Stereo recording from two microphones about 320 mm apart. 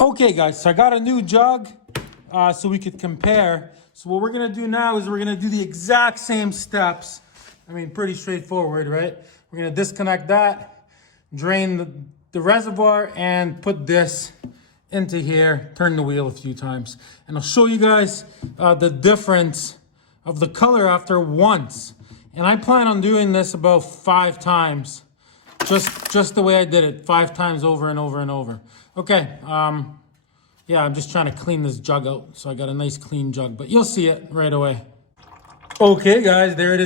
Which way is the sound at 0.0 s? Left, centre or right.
Centre.